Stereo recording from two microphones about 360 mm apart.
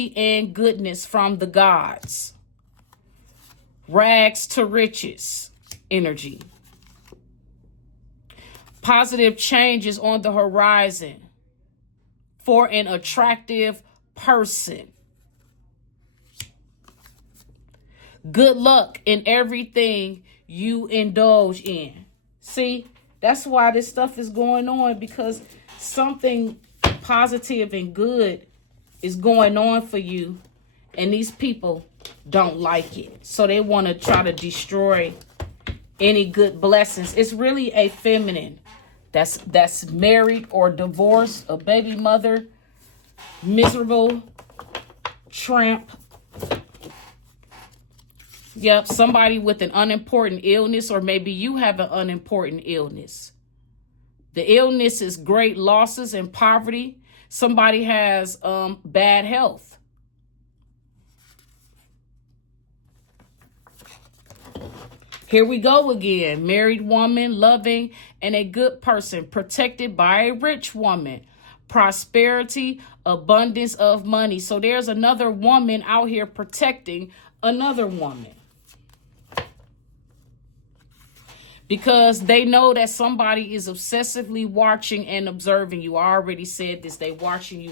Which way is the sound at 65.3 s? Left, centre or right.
Centre.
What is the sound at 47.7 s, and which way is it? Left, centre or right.
Speech, centre.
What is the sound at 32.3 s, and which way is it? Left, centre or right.
Speech, centre.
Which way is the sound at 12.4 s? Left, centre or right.
Left.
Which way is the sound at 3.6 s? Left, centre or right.
Centre.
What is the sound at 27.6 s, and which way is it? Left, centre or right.
Speech, left.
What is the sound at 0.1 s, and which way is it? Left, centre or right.
Speech, left.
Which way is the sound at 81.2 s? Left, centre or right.
Centre.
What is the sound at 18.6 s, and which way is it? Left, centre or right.
Speech, centre.